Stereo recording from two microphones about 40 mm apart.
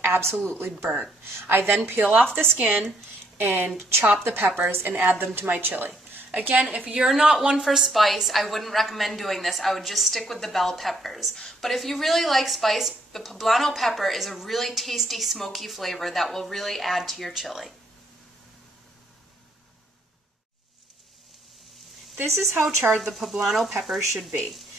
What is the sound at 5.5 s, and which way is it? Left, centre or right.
Speech, right.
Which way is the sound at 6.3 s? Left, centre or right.
Right.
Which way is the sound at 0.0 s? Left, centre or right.
Right.